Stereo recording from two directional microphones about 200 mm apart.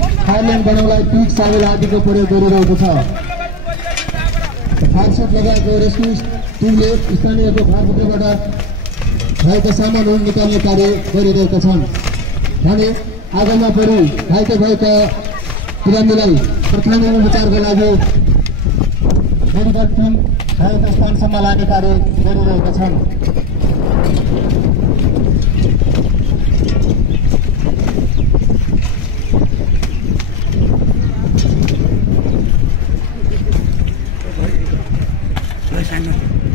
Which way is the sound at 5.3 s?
60° right (ahead or behind).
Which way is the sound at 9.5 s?
60° right (ahead or behind).